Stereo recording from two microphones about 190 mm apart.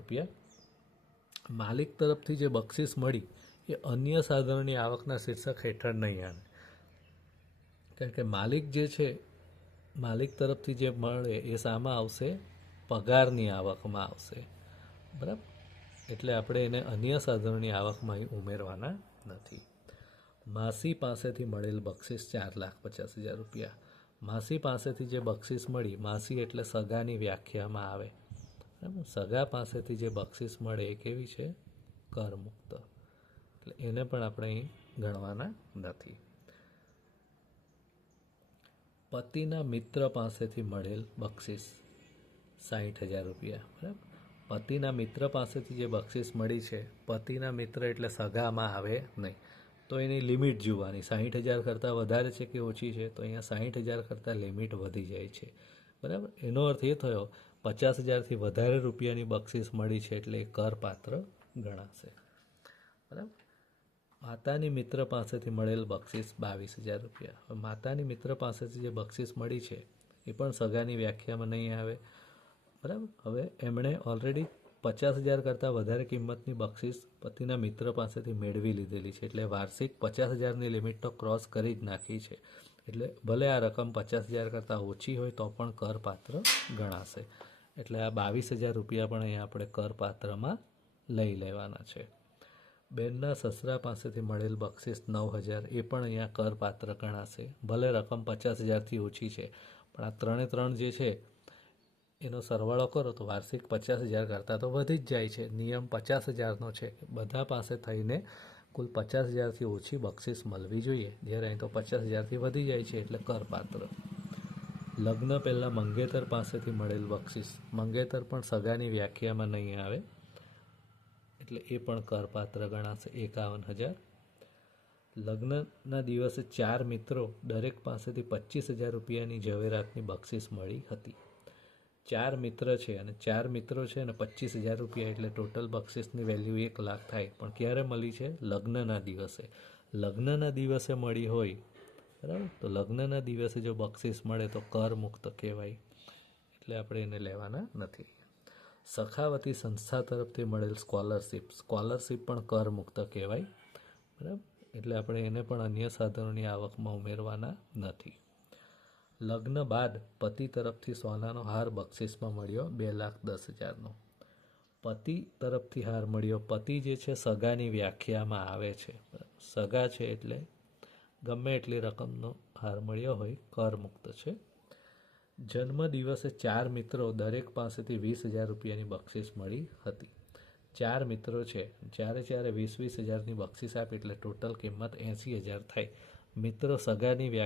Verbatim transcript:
રૂપિયા માલિક તરફથી જે બક્ષિસ મળી એ અન્ય સાધનની આવકના શીર્ષક હેઠળ નહીં આવે, કારણ કે માલિક જે છે માલિક તરફથી જે મળે એ શામાં આવશે? પગારની આવકમાં આવશે, બરાબર. એટલે આપણે એને અન્ય સાધનોની આવકમાં ઉમેરવાના નથી. માસી પાસેથી મળેલ બક્ષિસ ચાર લાખ પચાસ હજાર રૂપિયા. માસી પાસેથી જે બક્ષિસ મળી, માસી એટલે સગાની વ્યાખ્યામાં આવે, બરાબર. સગા પાસેથી જે બક્ષિસ મળે એ કેવી છે? કરમુક્ત. એટલે એને પણ આપણે અહીં ગણવાના નથી. પતિના મિત્ર પાસેથી મળેલ બક્ષિસ સાઠ હજાર રૂપિયા, બરાબર. પતિના મિત્ર પાસેથી જે બક્ષિસ મળી છે, પતિના મિત્ર એટલે સગામાં આવે નહીં, તો એની લિમિટ જોવાની. સાઠ હજાર કરતાં વધારે છે કે ઓછી છે? તો અહીંયા સાઠ હજાર કરતાં લિમિટ વધી જાય છે, બરાબર. એનો અર્થ એ થયો પચાસ હજારથી વધારે રૂપિયાની બક્ષિસ મળી છે એટલે એ કરપાત્ર ગણાશે, બરાબર. માતાની મિત્ર પાસેથી મળેલ બક્ષિસ બાવીસ હજાર રૂપિયા. માતાની મિત્ર પાસેથી જે બક્ષિસ મળી છે એ પણ સગાની વ્યાખ્યામાં નહીં આવે, બરાબર. હવે એમણે ઓલરેડી પચાસ હજાર કરતાં વધારે કિંમતની બક્ષિસ પતિના મિત્ર પાસેથી મેળવી લીધેલી છે, એટલે વાર્ષિક પચાસ હજારની લિમિટ તો ક્રોસ કરી જ નાખી છે, એટલે ભલે આ રકમ પચાસ હજાર કરતાં ઓછી હોય તો પણ કરપાત્ર ગણાશે. એટલે આ બાવીસ હજાર રૂપિયા પણ અહીંયા આપણે કરપાત્રમાં લઈ લેવાના છે. બેનના સસરા પાસેથી મળેલ બક્ષિસ નવ હજાર, એ પણ અહીંયા કરપાત્ર ગણાશે. ભલે રકમ પચાસ હજારથી ઓછી છે, પણ આ ત્રણે ત્રણ જે છે એનો સરવાળો કરો તો વાર્ષિક પચાસ હજાર કરતાં તો વધી જ જાય છે. નિયમ પચાસ હજારનો છે, બધા પાસે થઈને કુલ પચાસ હજારથી ઓછી બક્ષિસ મળવી જોઈએ, જ્યારે અહીં તો પચાસ હજારથી વધી જાય છે એટલે કરપાત્ર. લગ્ન પહેલાં મંગેતર પાસેથી મળેલ બક્ષિસ, મંગેતર પણ સગાની વ્યાખ્યામાં નહીં આવે એટલે એ પણ કરપાત્ર ગણાશે, એકાવન હજાર. લગ્નના દિવસે ચાર મિત્રો દરેક પાસેથી પચીસ હજાર રૂપિયાની ઝવેરાતની બક્ષિસ મળી હતી. ચાર મિત્ર છે અને ચાર મિત્રો છે અને પચીસ હજાર રૂપિયા એટલે ટોટલ બક્ષિસની વેલ્યુ એક લાખ થાય. પણ ક્યારે મળી છે? લગ્નના દિવસે. લગ્નના દિવસે મળી હોય, બરાબર, તો લગ્નના દિવસે જો બક્ષિસ મળે તો કર મુક્ત કહેવાય, એટલે આપણે એને લેવાના નથી. સખાવતી સંસ્થા તરફથી મળેલ સ્કોલરશિપ, સ્કોલરશિપ પણ કર મુક્ત કહેવાય, બરાબર, એટલે આપણે એને પણ અન્ય સાધનોની આવકમાં ઉમેરવાના નથી. લગ્ન બાદ પતિ તરફથી સોનાનો હાર બક્ષિસમાં મળ્યો બે લાખ દસ હજારનો. પતિ તરફથી હાર મળ્યો, પતિ જે છે સગાની વ્યાખ્યામાં આવે છે, સગા છે એટલે ગમે એટલી રકમનો હાર મળ્યો હોય કર મુક્ત છે. જન્મ દિવસે ચાર મિત્રો દરેક પાસેથી વીસ હજાર રૂપિયાની બક્ષિસ મળી હતી. ચાર મિત્રો છે, ચારે ચારે વીસ વીસ હજારની બક્ષિસ આપી એટલે ટોટલ કિંમત એંસી હજાર થાય. મિત્રો સગાની વ્યાખ્યા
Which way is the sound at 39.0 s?
30° left (ahead or behind).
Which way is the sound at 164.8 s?
35° left (ahead or behind).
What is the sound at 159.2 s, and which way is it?
Speech, 25° left (ahead or behind).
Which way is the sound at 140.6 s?
35° left (ahead or behind).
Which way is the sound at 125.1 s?
30° left (ahead or behind).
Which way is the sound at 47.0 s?
15° left (ahead or behind).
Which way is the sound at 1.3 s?
30° left (ahead or behind).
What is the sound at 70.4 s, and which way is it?
Speech, 25° left (ahead or behind).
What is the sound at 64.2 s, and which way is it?
Speech, 30° left (ahead or behind).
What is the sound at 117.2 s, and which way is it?
Speech, 25° left (ahead or behind).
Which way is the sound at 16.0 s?
25° left (ahead or behind).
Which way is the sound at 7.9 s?
25° left (ahead or behind).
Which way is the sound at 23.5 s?
30° left (ahead or behind).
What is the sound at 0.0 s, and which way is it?
Speech, 30° left (ahead or behind).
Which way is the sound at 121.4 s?
35° left (ahead or behind).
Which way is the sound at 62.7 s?
20° left (ahead or behind).